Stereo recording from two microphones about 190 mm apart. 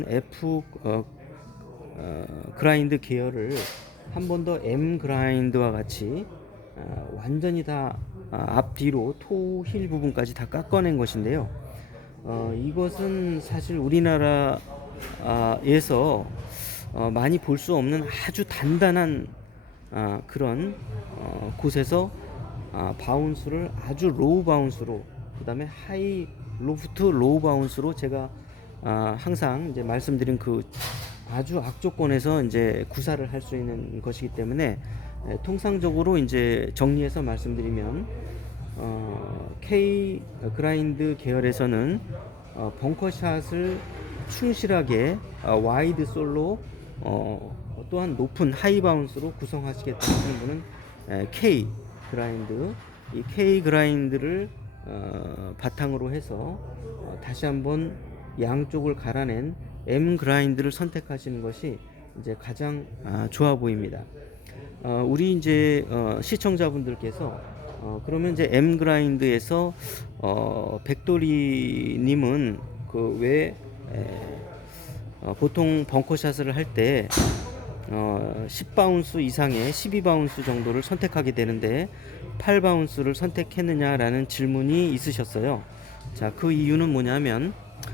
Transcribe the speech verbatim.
F 어, 어, 그라인드 계열을 한 번 더 M 그라인드와 같이 어, 완전히 다 어, 앞뒤로 토 힐 부분까지 다 깎아낸 것인데요. 어, 이것은 사실 우리나라에서 어, 많이 볼 수 없는 아주 단단한 어, 그런 어, 곳에서 어, 바운스를 아주 로우 바운스로, 그 다음에 하이 로프트 로우 바운스로 제가 어, 항상 이제 말씀드린 그 아주 악조건에서 이제 구사를 할 수 있는 것이기 때문에 에, 통상적으로 이제 정리해서 말씀드리면 어, K 그라인드 계열에서는 어, 벙커샷을 충실하게 어, 와이드 솔로 어, 또한 높은 하이 바운스로 구성하시겠다 하는 분은 에, K 그라인드, 이 K 그라인드를 어, 바탕으로 해서 어, 다시 한번 양쪽을 갈아낸 M 그라인드를 선택하시는 것이 이제 가장 아, 좋아 보입니다. 어, 우리 이제 어, 시청자분들께서 어, 그러면 이제 M 그라인드에서 어, 백돌이님은 그 왜 어, 보통 벙커샷을 할 때 어, 십 바운스 이상의 십이 바운스 정도를 선택하게 되는데 팔 바운스를 선택했느냐라는 질문이 있으셨어요. 자, 그 이유는 뭐냐면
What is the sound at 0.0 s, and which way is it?
Speech, 55° left (ahead or behind).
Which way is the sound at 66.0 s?
55° left (ahead or behind).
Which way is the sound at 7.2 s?
50° left (ahead or behind).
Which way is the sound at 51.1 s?
60° left (ahead or behind).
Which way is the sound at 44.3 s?
50° left (ahead or behind).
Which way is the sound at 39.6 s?
50° left (ahead or behind).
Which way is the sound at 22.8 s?
55° left (ahead or behind).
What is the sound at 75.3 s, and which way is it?
Speech, 50° left (ahead or behind).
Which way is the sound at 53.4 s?
60° left (ahead or behind).